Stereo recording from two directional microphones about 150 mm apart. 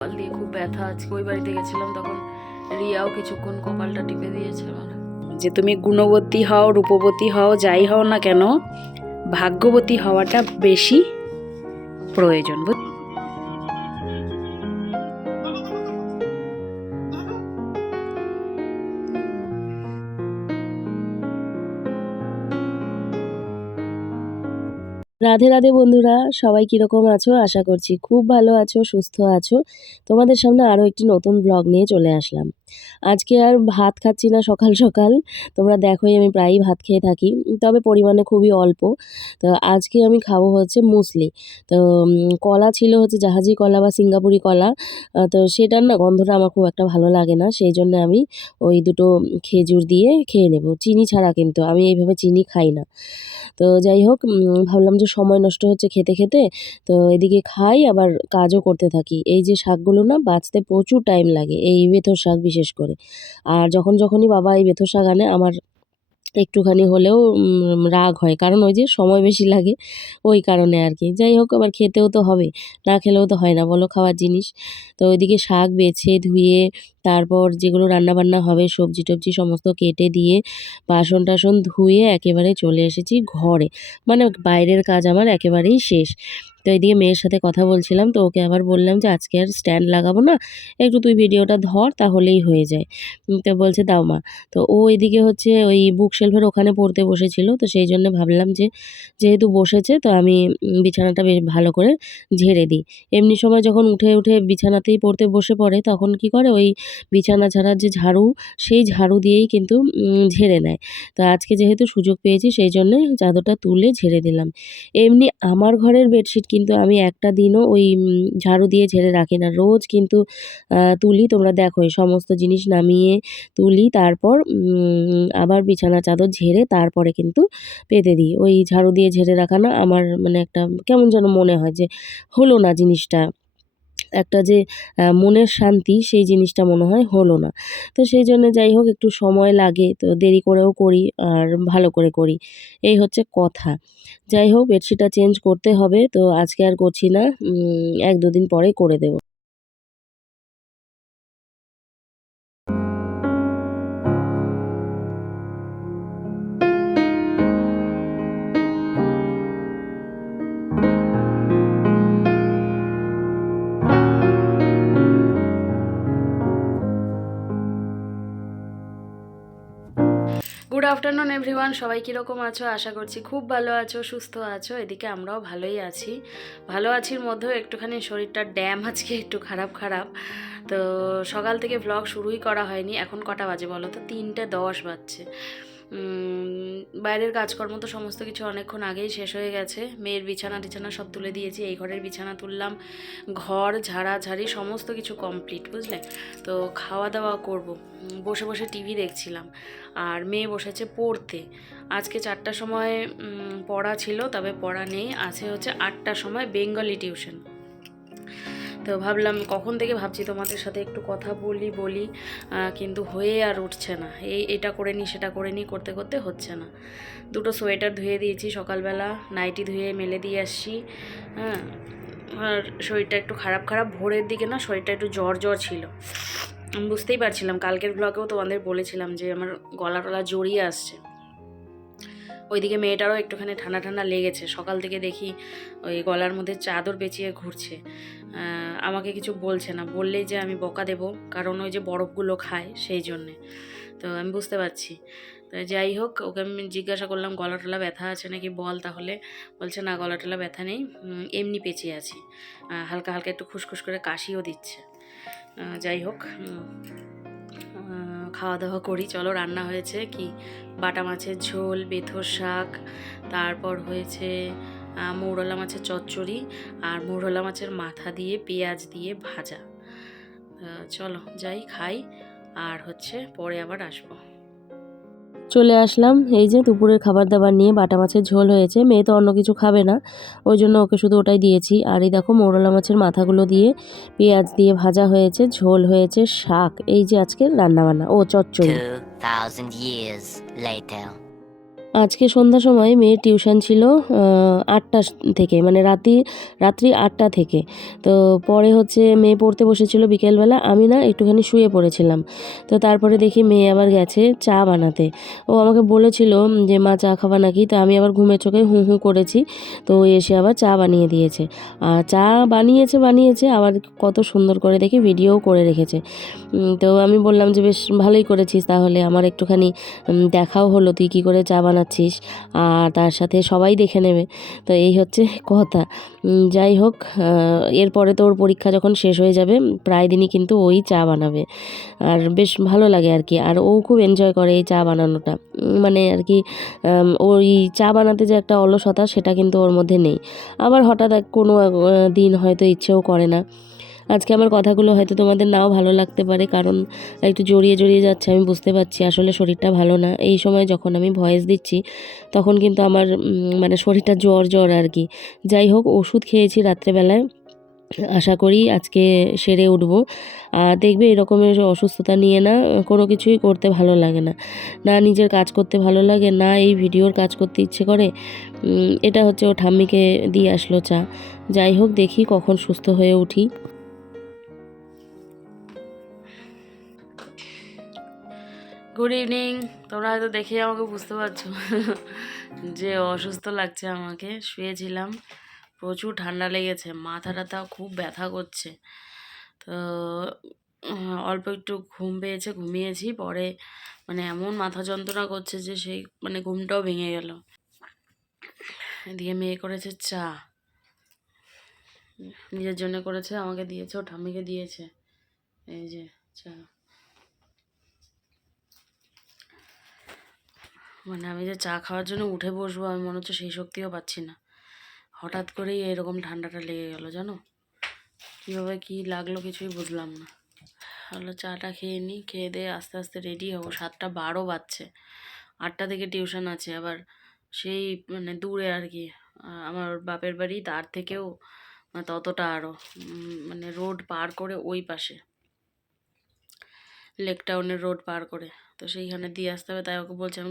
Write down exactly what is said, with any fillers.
কপাল দিয়ে খুব ব্যথা। আজকে ওই বাড়িতে গেছিলাম, তখন রিয়াও কিছুক্ষণ কপালটা টিপে দিয়েছে। যে তুমি গুণবতী হও, রূপবতী হও, যাই হও না কেন, ভাগ্যবতী হওয়াটা বেশি প্রয়োজন। রাধে রাধে বন্ধুরা, সবাই কীরকম আছো? আশা করছি খুব ভালো আছো, সুস্থ আছো। তোমাদের সামনে আরও একটি নতুন ব্লগ নিয়ে চলে আসলাম। আজকে আর ভাত খাচ্ছি না সকাল সকাল, তোমরা দেখোই আমি প্রায়ই ভাত খেয়ে থাকি, তবে পরিমাণে খুবই অল্প। তো আজকে আমি খাবো হচ্ছে মুসলি। তো কলা ছিল হচ্ছে জাহাজি কলা বা সিঙ্গাপুরি কলা, তো সেটার না গন্ধটা আমার খুব একটা ভালো লাগে না, সেই জন্য আমি ওই দুটো খেজুর দিয়ে খেয়ে নেব, চিনি ছাড়া। কিন্তু আমি এইভাবে চিনি খাই না। তো যাই হোক, ভাবলাম যে সময় নষ্ট হচ্ছে খেতে খেতে, তো এদিকে খাই আবার কাজও করতে থাকি। এই যে শাকগুলো না বাছতে প্রচুর টাইম লাগে, এই বেথর শাক বিশেষ করে। আর যখন যখনই বাবা এই বেথর শাক আনে আমার একটুখানি হলেও রাগ হয়, কারণ ওই যে সময় বেশি লাগে ওই কারণে আর কি। যাই হোক, আবার খেতেও তো হবে, না খেলেও তো হয় না বলো, খাওয়ার জিনিস। তো ওইদিকে শাক বেছে ধুয়ে তারপর যেগুলো রান্নাবান্না হবে সবজি টবজি সমস্ত কেটে দিয়ে বাসন টাসন ধুয়ে একেবারে চলে এসেছি ঘরে, মানে বাইরের কাজ আমার একেবারেই শেষ। তো এইদিকে মেয়ের সাথে কথা বলছিলাম, তো ওকে আবার বললাম যে আজকে আর স্ট্যান্ড লাগাবো না, একটু তুই ভিডিওটা ধর তাহলেই হয়ে যায়। তো বলছে দাও মা। তো ও এদিকে হচ্ছে ওই বুক শেলফের ওখানে পড়তে বসেছিল, তো সেই জন্য ভাবলাম যে যেহেতু বসেছে তো আমি বিছানাটা বেশ ভালো করে ঝেড়ে দিই। এমনি সময় যখন উঠে উঠে বিছানাতেই পড়তে বসে পড়ে তখন কি করে ওই বিছানা ঝাড়ার যে ঝাড়ু, সেই ঝাড়ু দিয়েই কিন্তু ঝেড়ে নেয়। তো আজকে যেহেতু সুযোগ পেয়েছি সেই জন্যে চাদরটা তুলে ঝেড়ে দিলাম। এমনি আমার ঘরের বেডশিট কিন্তু আমি একটা দিনও ওই ঝাড়ু দিয়ে ঝেড়ে রাখি না, রোজ কিন্তু তুলি। তোমরা দেখো এই সমস্ত জিনিস নামিয়ে তুলি, তারপর আবার বিছানা চাদর ঝেড়ে তারপরে কিন্তু পেতে দিই। ওই ঝাড়ু দিয়ে ঝেড়ে রাখা না আমার মানে একটা কেমন যেন মনে হয় যে হলো না জিনিসটা, একটা যে মনের শান্তি সেই জিনিসটা মনে হয় হলো না। তো সেই জন্য যাই হোক একটু সময় লাগে, তো দেরি করেও করি আর ভালো করে করি, এই হচ্ছে কথা। যাই হোক বেডশিটটা চেঞ্জ করতে হবে, তো আজকে আর করছি না, এক দুদিন পরে করে দেব। গুড আফটারনুন এভরিওয়ান, সবাই কীরকম আছো? আশা করছি খুব ভালো আছো, সুস্থ আছো। এদিকে আমরাও ভালোই আছি। ভালো আছির মধ্যেও একটুখানি শরীরটার ড্যাম আজকে একটু খারাপ খারাপ। তো সকাল থেকে ভ্লগ শুরুই করা হয়নি। এখন কটা বাজে বলো তো? তিনটে দশ বাজছে। বাইরের কাজকর্ম তো সমস্ত কিছু অনেকক্ষণ আগেই শেষ হয়ে গেছে। মেয়ের বিছানা টিছানা সব তুলে দিয়েছি, এই ঘরের বিছানা তুললাম, ঘর ঝাড়াঝাড়ি সমস্ত কিছু কমপ্লিট, বুঝলে? তো খাওয়া দাওয়া করব, বসে বসে টিভি দেখছিলাম। আর মেয়ে বসেছে পড়তে। আজকে চারটার সময় পড়া ছিল, তবে পড়া নেই, আছে হচ্ছে আটটার সময় বেঙ্গলি টিউশন। তো ভাবলাম কখন থেকে ভাবছি তোমাদের সাথে একটু কথা বলি বলি কিন্তু হয়ে আর উঠছে না। এই এটা করে নিই সেটা করে নিই করতে করতে হচ্ছে না। দুটো সোয়েটার ধুয়ে দিয়েছি সকালবেলা, নাইটি ধুয়ে মেলে দিয়ে আসছি। হ্যাঁ, আর শরীরটা একটু খারাপ খারাপ, ভোরের দিকে না শরীরটা একটু জ্বর জ্বর ছিল। আমি বুঝতেই পারছিলাম, কালকের ব্লগেও তোমাদের বলেছিলাম যে আমার গলা টলা জড়িয়ে আসছে। ওইদিকে মেয়েটারও একটুখানি ঠান্ডা ঠান্ডা লেগেছে, সকাল থেকে দেখি ওই গলার মধ্যে চাদর পেঁচিয়ে ঘুরছে। আমাকে কিছু বলছে না, বললেই যে আমি বকা দেব, কারণ ওই যে বরফগুলো খায় সেই জন্যে। তো আমি বুঝতে পারছি। তো যাই হোক, ওকে আমি জিজ্ঞাসা করলাম গলা টলা ব্যথা আছে নাকি বল, তাহলে বলছে না গলা টলা ব্যথা নেই, এমনি পেঁচিয়ে আছি, হালকা হালকা একটু খুসখুস করে কাশিও দিচ্ছে। যাই হোক, খাওয়া দাওয়া করি। চলো, রান্না হয়েছে কি বাটা মাছের ঝোল, বেথর শাক, তারপর হয়েছে মৌরলা মাছের চচ্চড়ি আর মৌরলা মাছের মাথা দিয়ে পেঁয়াজ দিয়ে ভাজা। চলো যাই খাই, আর হচ্ছে পরে আবার আসবো। চলে আসলাম এই যে দুপুরের খাবার দাবার নিয়ে। বাটা মাছের ঝোল হয়েছে, মেয়ে তো অন্য কিছু খাবে না, ওই জন্য ওকে শুধু ওটাই দিয়েছি। আর এই দেখো মৌরলা মাছের মাথাগুলো দিয়ে পেঁয়াজ দিয়ে ভাজা হয়েছে, ঝোল হয়েছে, শাক, এই যে আজকে রান্নাবান্না ও চচ্চড়ি। আজকে সন্ধ্যার সময় মেয়ের টিউশন ছিল আটটা থেকে, মানে রাত্রি রাত্রি আটটা থেকে। তো পরে হচ্ছে মেয়ে পড়তে বসেছিল বিকেলবেলা, আমি না একটুখানি শুয়ে পড়েছিলাম। তো তারপরে দেখি মেয়ে আবার গেছে চা বানাতে। ও আমাকে বলেছিল যে মা চা খাবা নাকি, তো আমি আবার ঘুমের চোখে হুঁ হুঁ করেছি। তো ও এসে আবার চা বানিয়ে দিয়েছে, আর চা বানিয়েছে বানিয়েছে আবার কত সুন্দর করে দেখি ভিডিও করে রেখেছে। তো আমি বললাম যে বেশ ভালোই করেছিস, তাহলে আমার একটুখানি দেখাও হলো তুই কী করে চা বানাচ্ছিস, আর তার সাথে সবাই দেখে নেবে। তো এই হচ্ছে কথা। যাই হোক, এরপরে তো ওর পরীক্ষা যখন শেষ হয়ে যাবে প্রায় দিনই কিন্তু ওই চা বানাবে, আর বেশ ভালো লাগে আর কি। আর ও খুব এনজয় করে এই চা বানানোটা, মানে আর কি ওই চা বানাতে যে একটা অলসতা সেটা কিন্তু ওর মধ্যে নেই। আবার হঠাৎ কোনো দিন হয়তো ইচ্ছেও করে না। আজকে আমার কথাগুলো হয়তো তোমাদের নাও ভালো লাগতে পারে, কারণ একটু জড়িয়ে জড়িয়ে যাচ্ছে, আমি বুঝতে পারছি আসলে শরীরটা ভালো না। এই সময় যখন আমি ভয়েস দিচ্ছি তখন কিন্তু আমার মানে শরীরটা জ্বর জ্বর আর কি। যাই হোক, ওষুধ খেয়েছি রাত্রেবেলায়, আশা করি আজকে সেরে উঠবো। আর দেখবে এরকমের অসুস্থতা নিয়ে না কোনো কিছুই করতে ভালো লাগে না, না নিজের কাজ করতে ভালো লাগে, না এই ভিডিওর কাজ করতে ইচ্ছে করে। এটা হচ্ছে ও ঠাম্মিকে দিয়ে আসলো চা। যাই হোক, দেখি কখন সুস্থ হয়ে উঠি। Good evening. তোমরা হয়তো দেখে আমাকে বুঝতে পারছো যে অসুস্থ লাগছে আমাকে। শুয়েছিলাম, প্রচুর ঠান্ডা লেগেছে, মাথা টাথা খুব ব্যথা করছে। তো অল্প একটু ঘুম পেয়েছে, ঘুমিয়েছি, পরে মানে এমন মাথা যন্ত্রণা করছে যে সেই মানে ঘুমটাও ভেঙে গেল। দিয়ে মেয়ে করেছে চা, নিজের জন্য করেছে, আমাকে দিয়েছে, ও ঠাম্মিকে দিয়েছে। এই যে চা, মানে আমি যে চা খাওয়ার জন্য উঠে বসবো আমি মনে হচ্ছে সেই শক্তিও পাচ্ছি না। হঠাৎ করেই এরকম ঠান্ডাটা লেগে গেল, জানো কীভাবে কী লাগলো কিছুই বুঝলাম না। হলো চাটা খেয়ে নিই, খেয়ে দিয়ে আস্তে আস্তে রেডি হবো। সাতটা বারো বাজছে, আটটা থেকে টিউশন আছে, আবার সেই মানে দূরে আর কি আমার বাপের বাড়ি, তার থেকেও মানে ততটা আরও মানে রোড পার করে ওই পাশে লেক টাউনের রোড পার করে, তো সেইখানে দিয়ে আসতে হবে। তাই ওকে বলছি আমি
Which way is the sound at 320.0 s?
25° left (ahead or behind).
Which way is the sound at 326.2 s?
25° left (ahead or behind).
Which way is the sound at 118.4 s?
45° left (ahead or behind).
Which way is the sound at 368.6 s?
30° left (ahead or behind).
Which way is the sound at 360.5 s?
50° left (ahead or behind).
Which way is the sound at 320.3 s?
40° left (ahead or behind).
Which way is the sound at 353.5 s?
45° left (ahead or behind).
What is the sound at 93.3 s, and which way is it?
Speech, 40° left (ahead or behind).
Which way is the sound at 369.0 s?
45° left (ahead or behind).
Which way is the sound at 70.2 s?
35° left (ahead or behind).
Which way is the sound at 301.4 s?
30° left (ahead or behind).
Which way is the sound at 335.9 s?
40° left (ahead or behind).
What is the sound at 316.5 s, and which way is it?
Speech, 25° left (ahead or behind).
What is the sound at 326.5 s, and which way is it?
Speech, 35° left (ahead or behind).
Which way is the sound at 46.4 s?
35° left (ahead or behind).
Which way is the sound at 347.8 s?
45° left (ahead or behind).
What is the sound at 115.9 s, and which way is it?
Speech, 45° left (ahead or behind).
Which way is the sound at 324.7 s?
40° left (ahead or behind).